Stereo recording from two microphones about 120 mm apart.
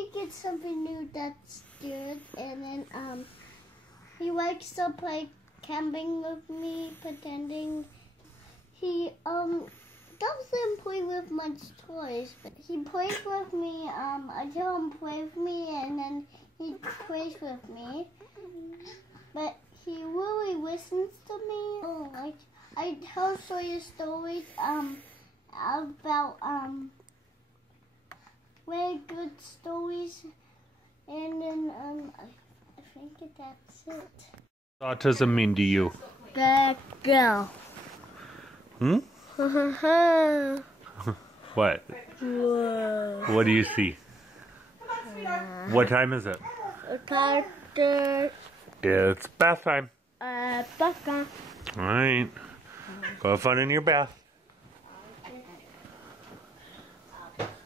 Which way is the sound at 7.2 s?
40° left (ahead or behind).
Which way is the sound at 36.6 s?
50° left (ahead or behind).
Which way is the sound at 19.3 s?
35° left (ahead or behind).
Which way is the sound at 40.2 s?
5° right (ahead or behind).